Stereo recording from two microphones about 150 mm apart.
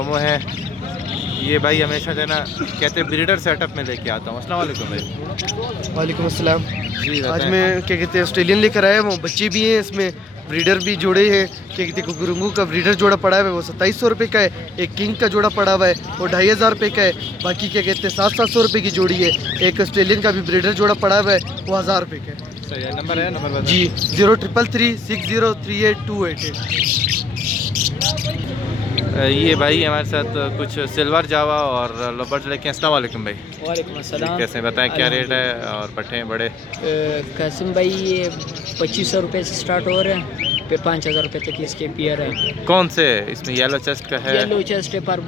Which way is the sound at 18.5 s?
30° right (ahead or behind).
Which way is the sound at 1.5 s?
20° left (ahead or behind).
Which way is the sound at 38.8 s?
50° left (ahead or behind).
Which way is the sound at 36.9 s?
45° left (ahead or behind).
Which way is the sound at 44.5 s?
50° left (ahead or behind).